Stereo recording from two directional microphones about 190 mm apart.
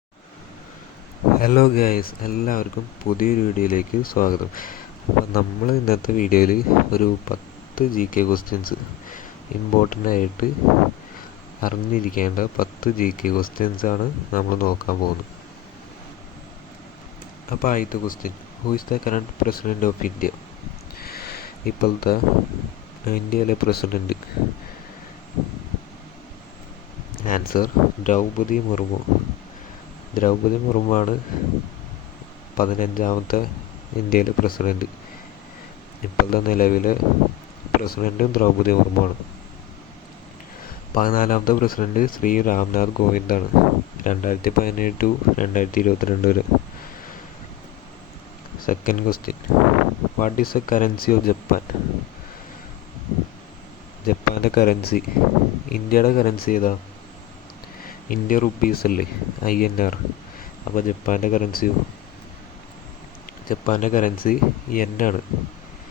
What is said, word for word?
Hello guys, എല്ലാവർക്കും പുതിയൊരു വീഡിയോയിലേക്ക് സ്വാഗതം. അപ്പോൾ നമ്മൾ ഇന്നത്തെ വീഡിയോയിൽ ഒരു പത്ത് ജി കെ ക്വസ്റ്റ്യൻസ് ഇമ്പോർട്ടൻ്റ് ആയിട്ട് അറിഞ്ഞിരിക്കേണ്ട പത്ത് ജി കെ ക്വസ്റ്റ്യൻസാണ് നമ്മൾ നോക്കാൻ പോകുന്നത്. അപ്പോൾ ആദ്യത്തെ question, who is the current president of India? ഇപ്പോഴത്തെ ഇന്ത്യയിലെ പ്രസിഡൻറ്റ്. ആൻസർ ദ്രൗപദി മുർമു. ദ്രൗപദി മുർമുവാണ് പതിനഞ്ചാമത്തെ ഇന്ത്യയിലെ പ്രസിഡൻറ്റ്. ഇപ്പോഴത്തെ നിലവിലെ പ്രസിഡൻറ്റും ദ്രൗപദി മുർമുവാണ്. പതിനാലാമത്തെ പ്രസിഡൻറ്റ് ശ്രീ രാംനാഥ് കോവിന്ദാണ്, രണ്ടായിരത്തി പതിനേഴ് ടു രണ്ടായിരത്തി ഇരുപത്തിരണ്ട് വരെ. Second question, what is the currency of Japan? ജപ്പാൻ്റെ currency. ഇന്ത്യയുടെ കറൻസി ഏതാ? ഇന്ത്യ റുപ്പീസ് അല്ലേ, ഐ എൻ ആർ. അപ്പോൾ ജപ്പാൻ്റെ കറൻസിയോ? ജപ്പാൻ്റെ കറൻസി യെൻ ആണ്.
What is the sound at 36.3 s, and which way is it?
Speech, 50° left (ahead or behind).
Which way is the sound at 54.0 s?
55° left (ahead or behind).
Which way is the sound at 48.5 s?
45° left (ahead or behind).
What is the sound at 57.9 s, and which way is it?
Speech, 45° left (ahead or behind).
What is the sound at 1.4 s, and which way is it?
Speech, 55° left (ahead or behind).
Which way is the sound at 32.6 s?
45° left (ahead or behind).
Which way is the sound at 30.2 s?
50° left (ahead or behind).